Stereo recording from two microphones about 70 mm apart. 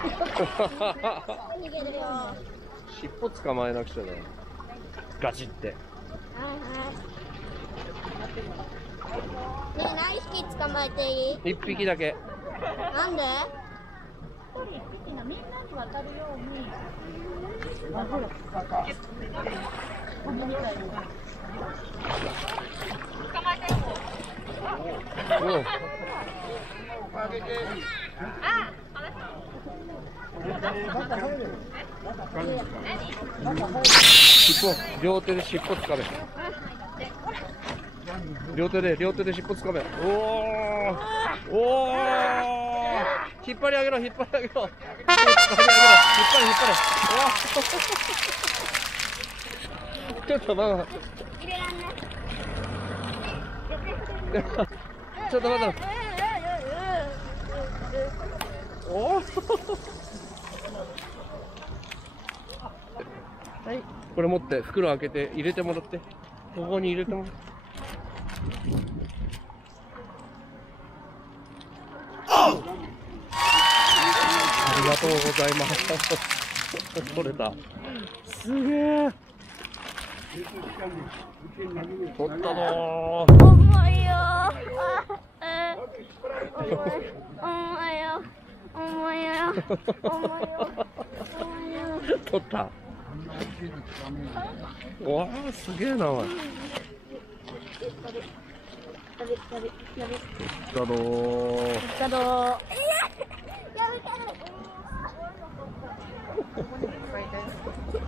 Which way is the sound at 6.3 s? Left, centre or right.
Left.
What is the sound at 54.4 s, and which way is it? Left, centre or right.
Speech, centre.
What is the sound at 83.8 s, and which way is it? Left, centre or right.
Music, centre.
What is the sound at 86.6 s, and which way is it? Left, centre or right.
Chatter, right.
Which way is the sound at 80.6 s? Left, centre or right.
Right.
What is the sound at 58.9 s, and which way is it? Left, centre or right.
Speech, left.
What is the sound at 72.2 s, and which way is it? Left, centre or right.
Gasp, centre.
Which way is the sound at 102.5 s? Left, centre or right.
Right.